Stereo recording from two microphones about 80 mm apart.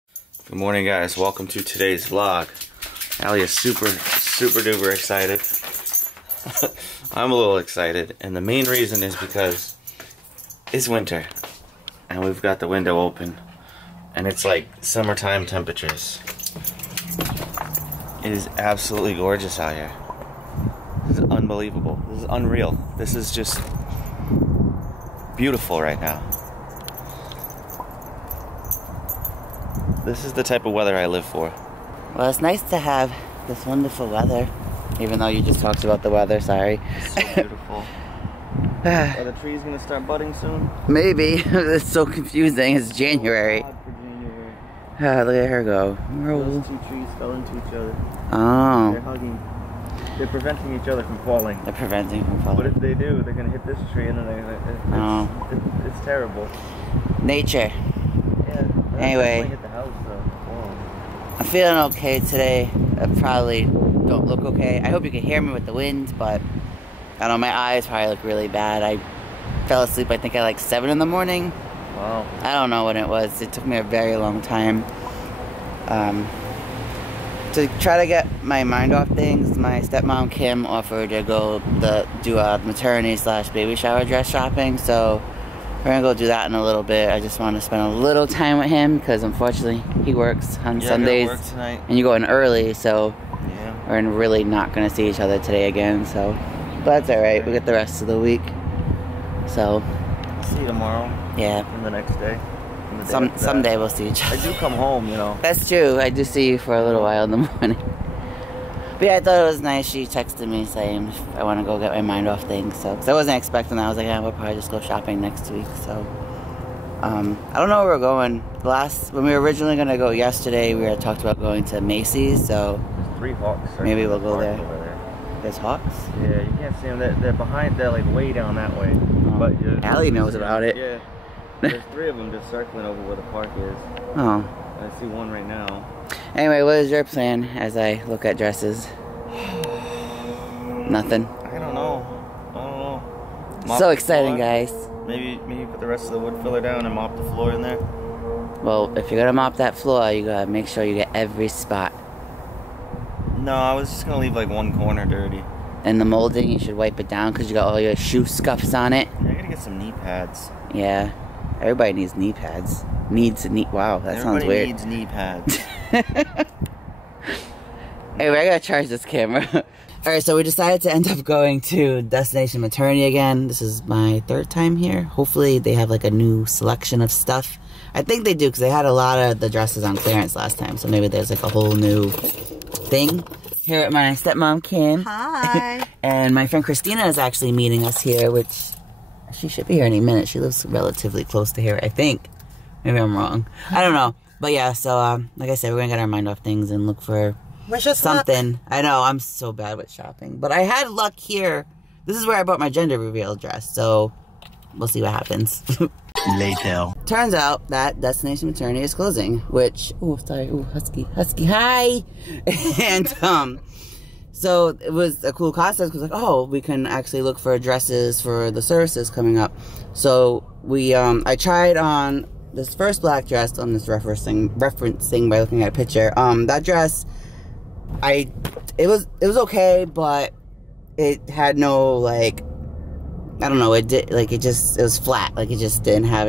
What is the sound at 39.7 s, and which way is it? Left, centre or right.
Speech, left.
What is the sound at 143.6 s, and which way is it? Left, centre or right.
Speech, centre.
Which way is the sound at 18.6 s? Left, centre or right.
Centre.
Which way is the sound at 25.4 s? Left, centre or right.
Centre.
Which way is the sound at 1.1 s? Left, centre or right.
Centre.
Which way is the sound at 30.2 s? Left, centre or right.
Centre.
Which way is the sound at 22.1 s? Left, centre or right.
Centre.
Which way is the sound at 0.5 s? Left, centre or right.
Centre.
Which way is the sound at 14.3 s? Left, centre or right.
Centre.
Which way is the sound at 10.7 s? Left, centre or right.
Centre.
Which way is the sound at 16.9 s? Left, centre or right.
Centre.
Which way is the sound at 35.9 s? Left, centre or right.
Centre.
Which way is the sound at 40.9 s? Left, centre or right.
Centre.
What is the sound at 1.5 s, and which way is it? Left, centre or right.
Speech, centre.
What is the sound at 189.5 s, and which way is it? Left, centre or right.
A woman's voice, centre.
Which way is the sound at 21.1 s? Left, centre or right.
Centre.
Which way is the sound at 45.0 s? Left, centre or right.
Centre.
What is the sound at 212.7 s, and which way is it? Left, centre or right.
Speech, centre.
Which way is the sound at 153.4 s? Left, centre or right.
Centre.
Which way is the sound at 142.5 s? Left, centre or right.
Centre.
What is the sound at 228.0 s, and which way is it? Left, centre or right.
Speech, centre.